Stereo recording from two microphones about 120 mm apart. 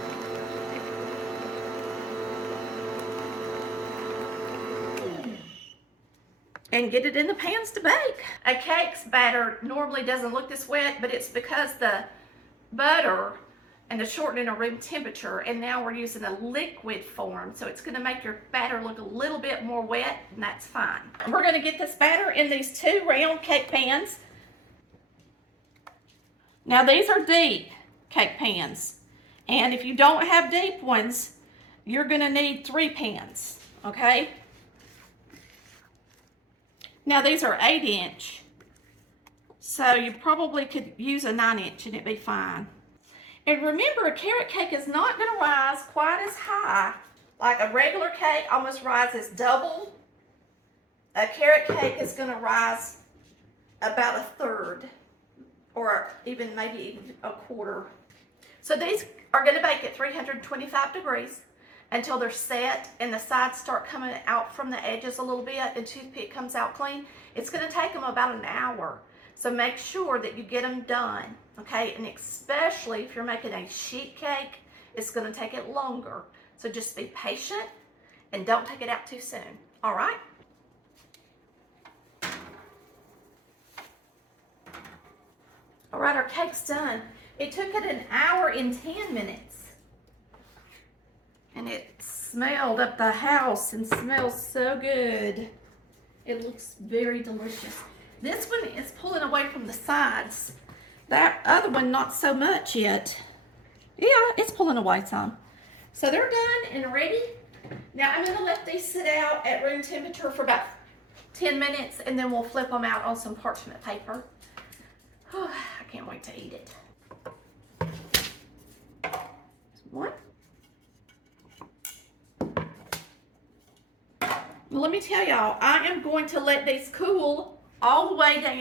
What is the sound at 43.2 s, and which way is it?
A woman's voice, 50° left (ahead or behind).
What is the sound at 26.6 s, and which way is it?
A woman's voice, 55° left (ahead or behind).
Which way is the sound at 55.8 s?
25° left (ahead or behind).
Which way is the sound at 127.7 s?
45° left (ahead or behind).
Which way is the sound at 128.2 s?
30° left (ahead or behind).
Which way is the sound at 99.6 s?
Centre (ahead or behind).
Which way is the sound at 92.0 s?
15° left (ahead or behind).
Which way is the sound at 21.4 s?
45° left (ahead or behind).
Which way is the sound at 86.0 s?
10° left (ahead or behind).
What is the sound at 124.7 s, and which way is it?
A woman's voice, 65° left (ahead or behind).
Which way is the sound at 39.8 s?
60° left (ahead or behind).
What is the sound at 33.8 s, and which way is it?
A woman's voice, 50° left (ahead or behind).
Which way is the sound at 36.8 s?
50° left (ahead or behind).